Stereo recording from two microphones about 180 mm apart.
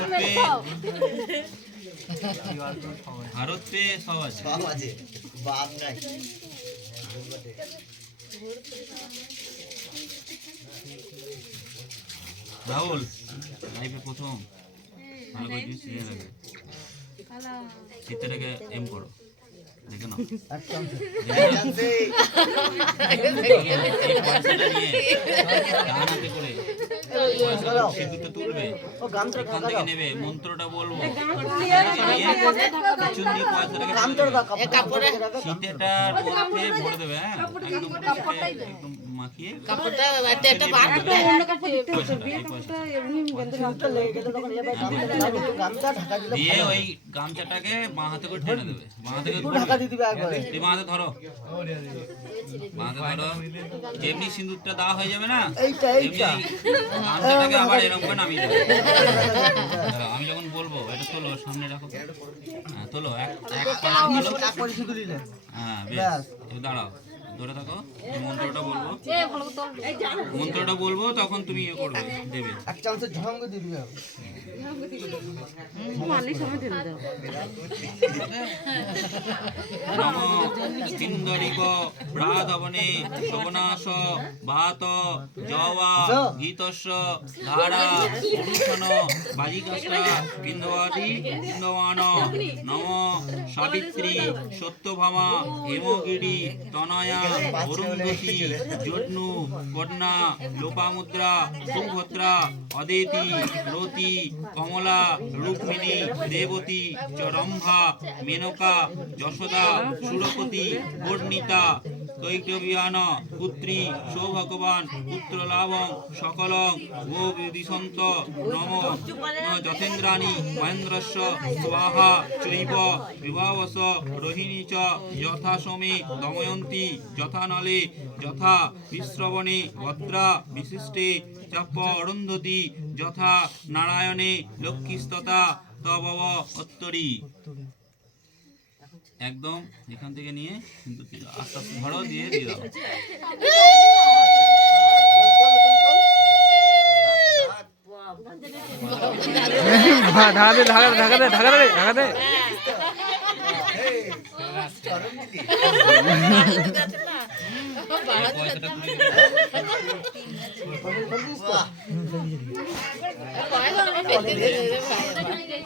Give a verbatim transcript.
Bharat pay সব আছে, সব আছে, বাপ নাই। রাহুল লাইফে প্রথম ভালো করে জিনিস শিখে লাগে, শীতেটাকে এম করো, দেখে নাও তুলবে, এখান থেকে নেবে, মন্ত্রটা বলবো, শীতেটা ভরে দেবে, হ্যাঁ একদম মাখিয়ে দিয়ে ওই গামছাটাকে বাঁ হাতে করে টেনে দেবে, বাঁ হাতে বাঁ হাতে ধরো, বাঁ হাতে ধরো, যেমনি সিঁদুরটা দেওয়া হয়ে যাবে না, গামছাটাকে আবার এরকম করে নামিয়ে দেবে। আমি যখন বলবো এটা তোলো, সামনে রাখো, হ্যাঁ তোলো, হ্যাঁ বেশ, দাঁড়াও, ধরে থাকো, মন্ত্রটা বলবো, মন্ত্রটা বলবো তখন তুমি ইয়ে করবে, দেবে এক চামচ ঝং দিয়ে দিবে, সিন্দরিক ব্রাধবনে শবনাশ বাত জওয়া গীতস্য ধারা পুরুষন বাজিকাষ্টা বিন্দবাদি বিন্দবান নম সাবিত্রী সত্যভামা হেমগিরি তনয়া অরুন্ধতী জন্নু কন্যা লোপামুদ্রা সুভদ্রা অদিতি রতি কমলা রুক্মিণী দেবতী চরম্ভা মেনকা যশোদা সুরপতি বর্ণিতা দৈত্যবিয়ান পুত্রী সৌভগবান পুত্রলাভং সকলং গো বিদিশন্ত নম যথেন্দ্রাণী মহেন্দ্রস্য স্বাহা চৈব বিভাবস রোহিণী চ যথা সমে দময়ন্তী যথা নলে যথা বিশ্রবণে ভদ্রা বিশিষ্টে চাপ অরুন্ধতী যথা নারায়ণে লক্ষ্মীস্ততা তব অত্তরী। একদম এখান থেকে নিয়ে আস্তে আস্তে ধরো, দিয়ে দিয়ে দাও। ঢাকা দে ঢাকা ঢাকা দে ঢাকা দে ঢাকা দে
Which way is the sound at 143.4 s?
50° left (ahead or behind).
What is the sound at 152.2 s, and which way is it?
Chatter, 45° left (ahead or behind).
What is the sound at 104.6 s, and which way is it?
A man's voice, 55° left (ahead or behind).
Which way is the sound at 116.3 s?
55° left (ahead or behind).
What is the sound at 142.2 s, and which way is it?
Chuckle, 60° left (ahead or behind).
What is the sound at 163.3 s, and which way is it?
Speech, 45° left (ahead or behind).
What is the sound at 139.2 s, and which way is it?
Speech, 60° left (ahead or behind).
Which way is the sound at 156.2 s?
45° left (ahead or behind).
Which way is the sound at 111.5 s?
50° left (ahead or behind).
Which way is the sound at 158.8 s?
40° right (ahead or behind).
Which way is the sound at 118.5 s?
60° left (ahead or behind).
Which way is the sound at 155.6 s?
40° right (ahead or behind).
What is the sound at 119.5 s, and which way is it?
Speech, 55° left (ahead or behind).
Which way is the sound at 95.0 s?
65° left (ahead or behind).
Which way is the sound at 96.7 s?
65° left (ahead or behind).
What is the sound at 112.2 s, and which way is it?
A man's voice, 60° left (ahead or behind).